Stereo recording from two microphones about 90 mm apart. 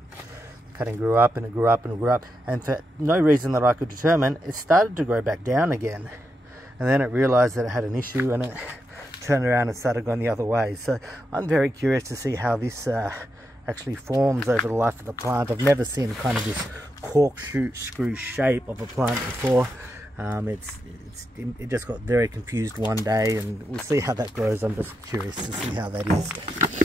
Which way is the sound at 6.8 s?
15° right (ahead or behind).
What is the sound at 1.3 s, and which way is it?
Speech, 30° right (ahead or behind).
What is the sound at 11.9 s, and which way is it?
Speech, 35° right (ahead or behind).